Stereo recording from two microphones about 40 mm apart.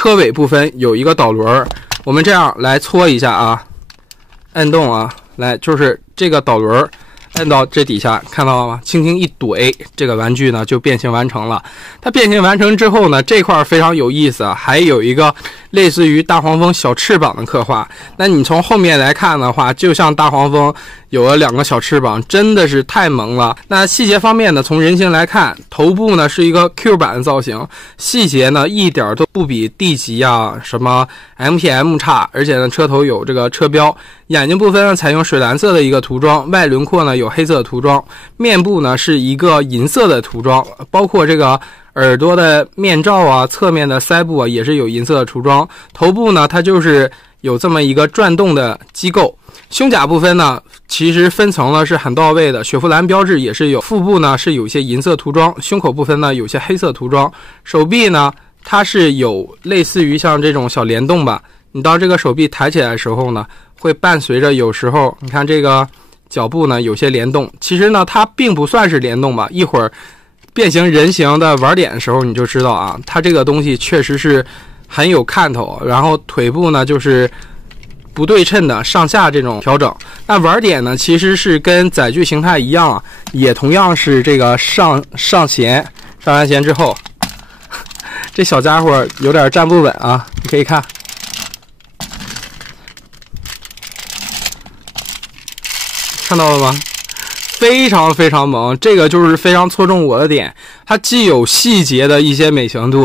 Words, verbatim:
车尾部分有一个导轮，我们这样来搓一下啊，按动啊，来就是这个导轮按到这底下，看到了吗？轻轻一怼，这个玩具呢就变形完成了。它变形完成之后呢，这块非常有意思啊，还有一个类似于大黄蜂小翅膀的刻画。那你从后面来看的话，就像大黄蜂有了两个小翅膀，真的是太萌了。那细节方面呢，从人形来看，头部呢是一个 Q 版的造型，细节呢一点都不比 D 级啊什么 M P M 差，而且呢车头有这个车标。眼睛部分呢采用水蓝色的一个涂装，外轮廓呢有黑色的涂装，面部呢是一个银色的涂装，包括这个耳朵的面罩啊，侧面的腮部啊也是有银色的涂装。头部呢它就是有这么一个转动的机构。胸甲部分呢其实分层呢是很到位的，雪佛兰标志也是有，腹部呢是有些银色涂装，胸口部分呢有些黑色涂装，手臂呢它是有类似于像这种小联动吧，你当这个手臂抬起来的时候呢，会伴随着有时候你看这个脚部呢有些联动，其实呢它并不算是联动吧，一会儿变形人形的玩点的时候你就知道啊，它这个东西确实是很有看头。然后腿部呢就是不对称的上下这种调整。那玩点呢其实是跟载具形态一样啊，也同样是这个上上弦，上完弦之后，这小家伙有点站不稳啊，你可以看。看到了吗？非常非常萌，这个就是非常戳中我的点，它既有细节的一些美型度，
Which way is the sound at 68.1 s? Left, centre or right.
Centre.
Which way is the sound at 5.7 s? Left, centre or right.
Centre.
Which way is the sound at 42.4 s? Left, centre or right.
Right.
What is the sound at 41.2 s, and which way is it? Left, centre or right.
Speech, right.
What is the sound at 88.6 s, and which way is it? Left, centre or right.
Speech, left.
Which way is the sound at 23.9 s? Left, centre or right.
Right.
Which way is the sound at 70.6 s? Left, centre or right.
Centre.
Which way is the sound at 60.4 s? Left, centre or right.
Right.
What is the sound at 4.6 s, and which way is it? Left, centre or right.
Speech, left.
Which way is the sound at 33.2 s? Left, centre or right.
Right.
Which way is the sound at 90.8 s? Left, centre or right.
Centre.